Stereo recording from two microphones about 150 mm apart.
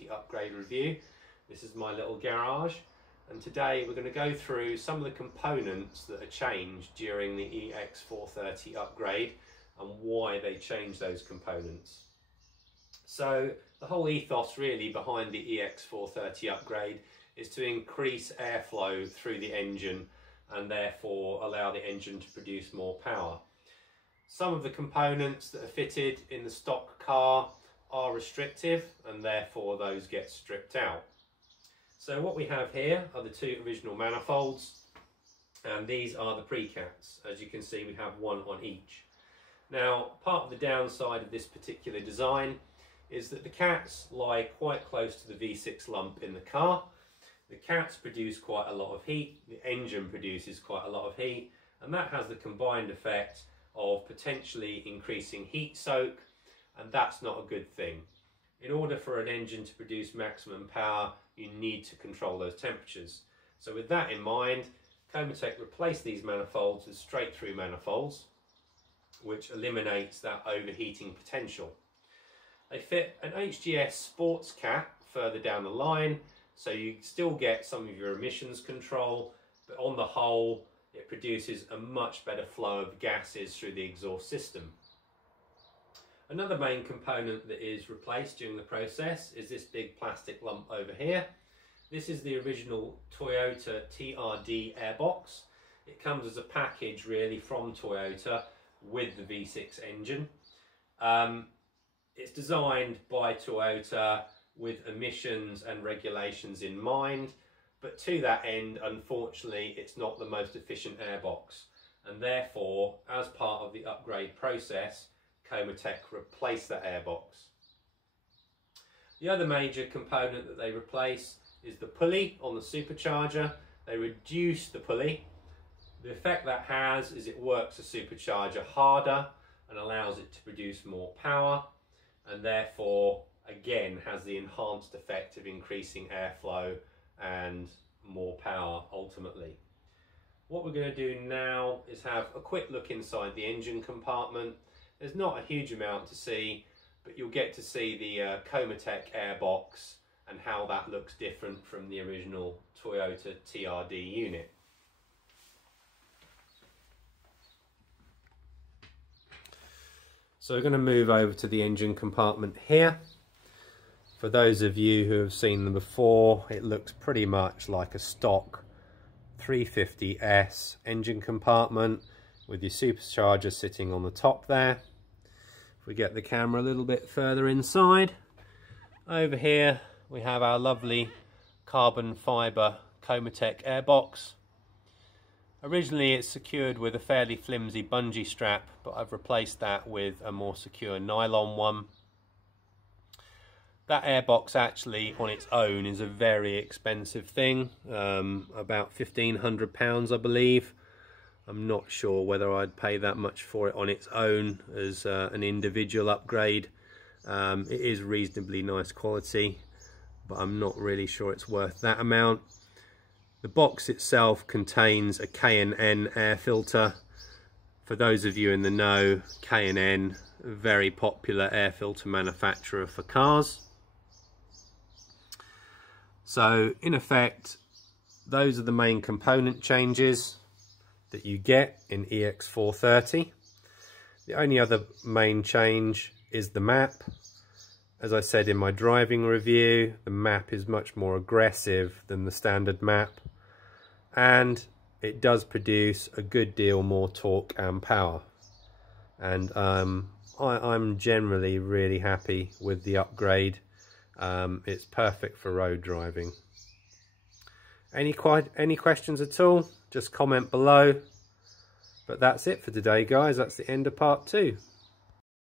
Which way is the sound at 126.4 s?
10° right (ahead or behind).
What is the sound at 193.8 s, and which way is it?
Speech, 5° left (ahead or behind).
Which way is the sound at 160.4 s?
35° left (ahead or behind).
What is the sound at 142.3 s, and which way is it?
Speech, 10° right (ahead or behind).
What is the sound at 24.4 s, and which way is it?
Speech, 5° right (ahead or behind).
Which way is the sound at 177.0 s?
20° left (ahead or behind).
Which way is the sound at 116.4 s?
5° right (ahead or behind).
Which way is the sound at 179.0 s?
5° left (ahead or behind).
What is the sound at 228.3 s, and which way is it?
Speech, 20° left (ahead or behind).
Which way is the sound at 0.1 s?
5° right (ahead or behind).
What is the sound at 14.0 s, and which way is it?
Speech, 5° right (ahead or behind).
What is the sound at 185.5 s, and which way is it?
Speech, 5° left (ahead or behind).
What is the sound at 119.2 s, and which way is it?
Speech, 5° right (ahead or behind).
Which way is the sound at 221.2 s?
Centre (ahead or behind).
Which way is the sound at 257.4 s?
10° left (ahead or behind).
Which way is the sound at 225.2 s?
15° left (ahead or behind).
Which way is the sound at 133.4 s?
5° right (ahead or behind).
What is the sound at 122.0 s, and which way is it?
Speech, 5° right (ahead or behind).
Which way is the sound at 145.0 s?
5° right (ahead or behind).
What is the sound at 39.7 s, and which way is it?
Speech, 5° right (ahead or behind).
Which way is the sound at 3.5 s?
5° right (ahead or behind).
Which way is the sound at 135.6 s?
5° right (ahead or behind).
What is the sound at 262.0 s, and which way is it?
Speech, 15° left (ahead or behind).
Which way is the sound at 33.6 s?
5° right (ahead or behind).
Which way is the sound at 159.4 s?
85° left.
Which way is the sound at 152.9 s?
10° right (ahead or behind).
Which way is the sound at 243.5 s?
15° left (ahead or behind).